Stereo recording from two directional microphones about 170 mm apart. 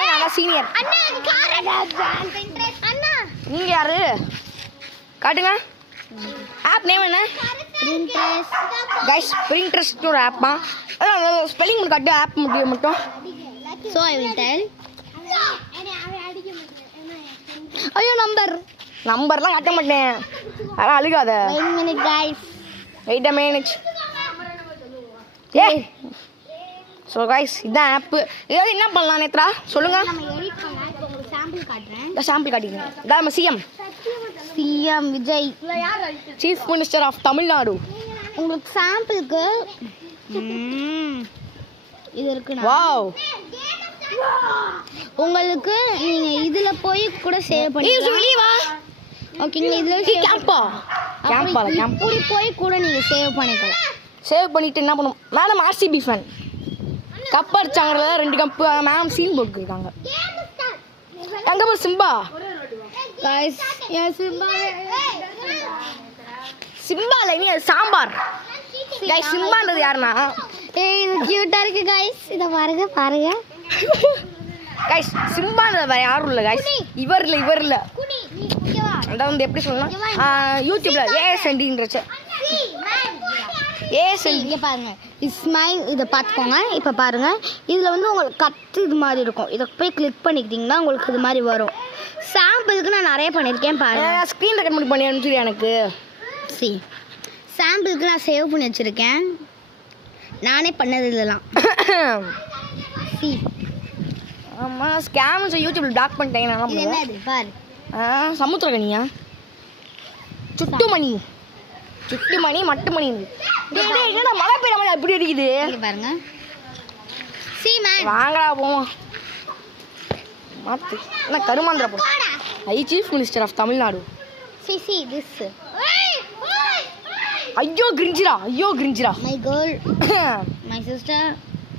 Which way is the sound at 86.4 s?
45° left (ahead or behind).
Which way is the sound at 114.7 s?
25° left (ahead or behind).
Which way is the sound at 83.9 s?
30° left (ahead or behind).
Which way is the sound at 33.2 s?
30° left (ahead or behind).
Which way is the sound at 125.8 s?
35° left (ahead or behind).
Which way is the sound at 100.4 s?
60° left (ahead or behind).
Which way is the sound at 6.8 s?
30° left (ahead or behind).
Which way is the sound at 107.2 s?
20° left (ahead or behind).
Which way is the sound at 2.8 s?
20° left (ahead or behind).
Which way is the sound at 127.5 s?
25° left (ahead or behind).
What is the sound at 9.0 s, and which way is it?
Speech, 20° left (ahead or behind).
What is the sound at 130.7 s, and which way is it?
Speech, 40° left (ahead or behind).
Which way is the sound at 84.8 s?
35° left (ahead or behind).